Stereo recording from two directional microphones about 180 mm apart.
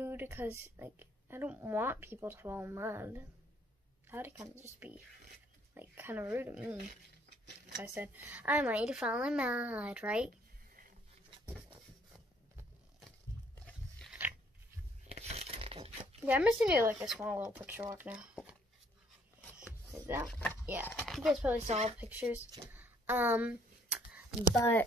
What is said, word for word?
because, like, I don't want people to fall in love. That would kind of just be, like, kind of rude of me. If I said, I want you to fall in mud, right? Yeah, I'm just gonna do, like, a small little picture walk now. Is that? Yeah, you guys probably saw the pictures. Um, but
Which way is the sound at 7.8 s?
10° right (ahead or behind).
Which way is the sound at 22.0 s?
10° right (ahead or behind).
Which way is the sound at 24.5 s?
15° left (ahead or behind).